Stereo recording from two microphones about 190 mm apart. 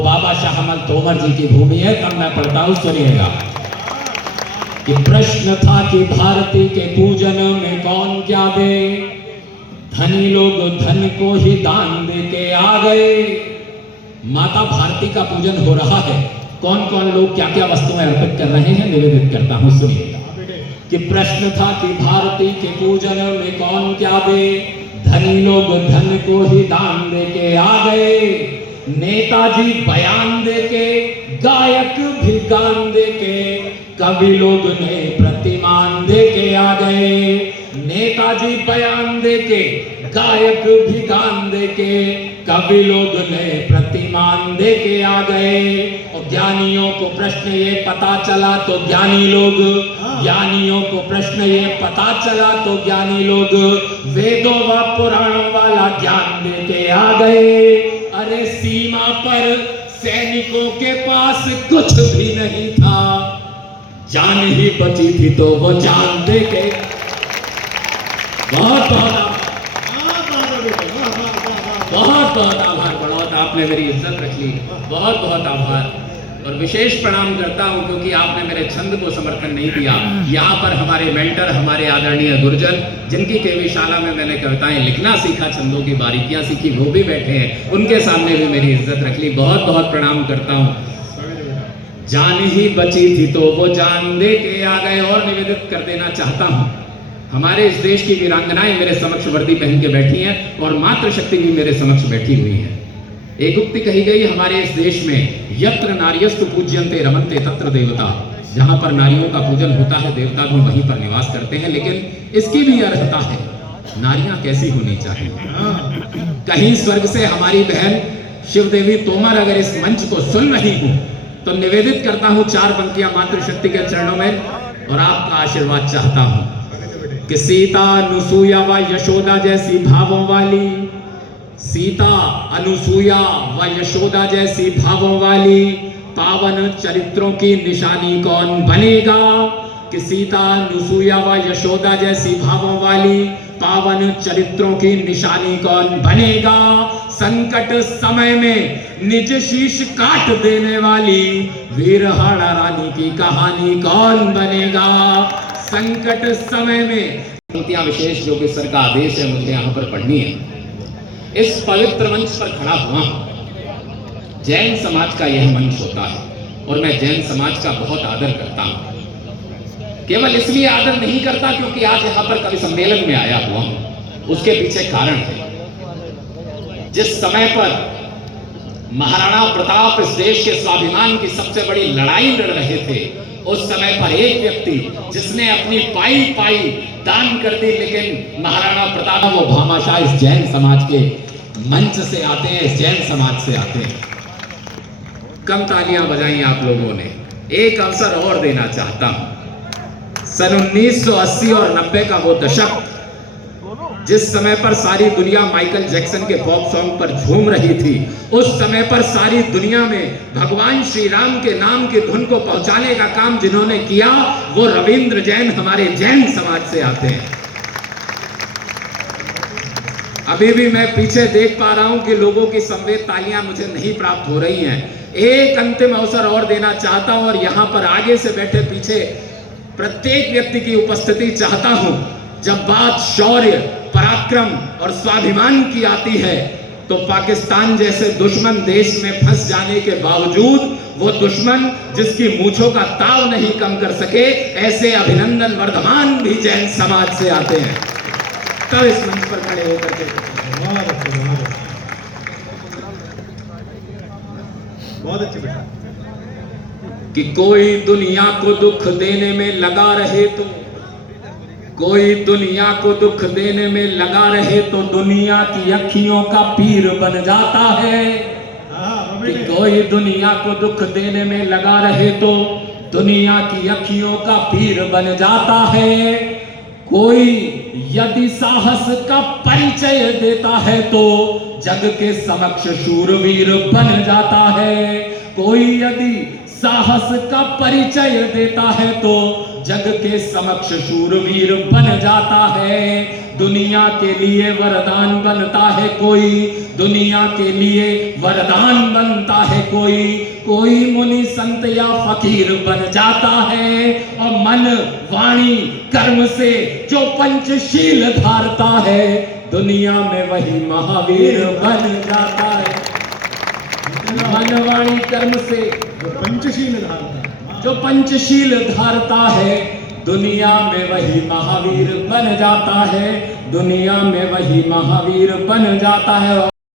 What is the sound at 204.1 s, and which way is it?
A man's voice, 55° left (ahead or behind).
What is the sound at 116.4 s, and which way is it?
A man's voice, 55° left (ahead or behind).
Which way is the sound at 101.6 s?
55° left (ahead or behind).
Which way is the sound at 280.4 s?
55° left (ahead or behind).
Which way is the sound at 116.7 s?
60° left (ahead or behind).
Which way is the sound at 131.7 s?
55° left (ahead or behind).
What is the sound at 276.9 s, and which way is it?
A man's voice, 55° left (ahead or behind).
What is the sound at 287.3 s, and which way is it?
Mantra, 55° left (ahead or behind).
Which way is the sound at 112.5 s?
60° left (ahead or behind).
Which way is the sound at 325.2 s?
55° left (ahead or behind).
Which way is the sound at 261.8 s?
55° left (ahead or behind).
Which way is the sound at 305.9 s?
55° left (ahead or behind).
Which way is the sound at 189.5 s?
50° left (ahead or behind).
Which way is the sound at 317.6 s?
55° left (ahead or behind).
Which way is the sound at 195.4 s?
55° left (ahead or behind).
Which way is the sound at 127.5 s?
60° left (ahead or behind).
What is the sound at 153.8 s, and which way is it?
A man's voice, 55° left (ahead or behind).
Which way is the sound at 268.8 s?
50° left (ahead or behind).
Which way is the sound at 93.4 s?
55° left (ahead or behind).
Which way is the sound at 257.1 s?
55° left (ahead or behind).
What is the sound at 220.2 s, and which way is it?
A man's voice, 55° left (ahead or behind).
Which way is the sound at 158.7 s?
50° right (ahead or behind).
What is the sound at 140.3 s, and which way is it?
A man's voice, 60° left (ahead or behind).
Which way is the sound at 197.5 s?
55° left (ahead or behind).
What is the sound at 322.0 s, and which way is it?
Music, 55° left (ahead or behind).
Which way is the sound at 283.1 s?
55° left (ahead or behind).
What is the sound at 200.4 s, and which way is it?
A man's voice, 55° left (ahead or behind).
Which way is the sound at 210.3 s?
60° left (ahead or behind).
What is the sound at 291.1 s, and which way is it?
Mantra, 55° left (ahead or behind).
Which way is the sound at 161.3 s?
55° right (ahead or behind).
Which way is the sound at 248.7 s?
55° left (ahead or behind).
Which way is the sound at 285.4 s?
55° left (ahead or behind).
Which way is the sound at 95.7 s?
55° left (ahead or behind).